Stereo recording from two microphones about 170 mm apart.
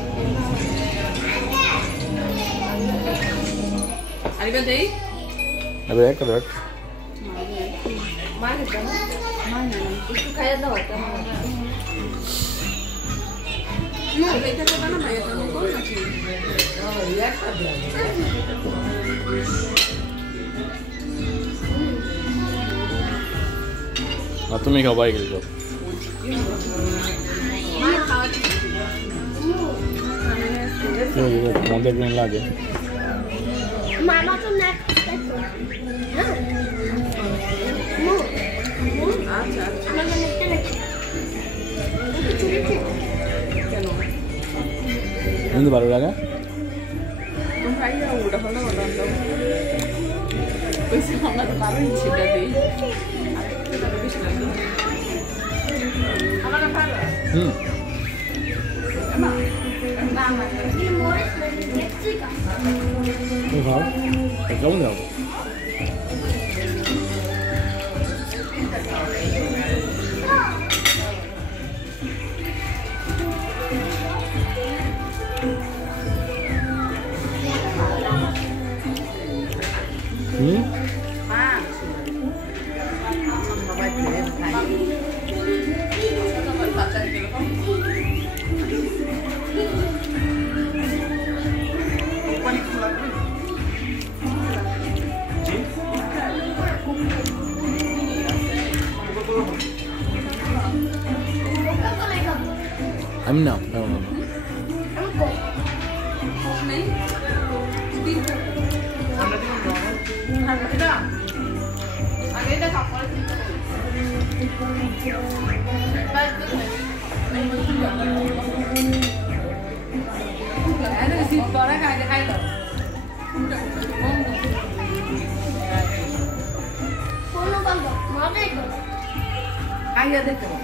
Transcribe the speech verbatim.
Arrivate? अबे एक कर मार देता ना मार ना इसको खाया ना होता है ना लेकर तो ना मैं तो कौन ना हां यार कर दिया हां तुम्ही खाओ बाई के लिए मार खाओ ये ये मोंडे ग्रीन लागे मामा तो नेक्स्ट अच्छा अच्छा मैं नेक्स्ट केनो इंदु ভালো লাগে तुम खाइए ওটা ভালো ওটা দাও ওইসব আমরা তো পারোই সেটা দেই আরেকটা বেশি লাগে আমার ভালো হুম না না না কি মোরে মেক্সিকা ও ভালো কেমন দাও Hmm? Ah. Mama vai querer cair. Não vai passar aqui, não? Pode pular aqui. Sim. I'm no. No, no. Ayo deh.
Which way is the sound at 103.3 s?
30° right (ahead or behind).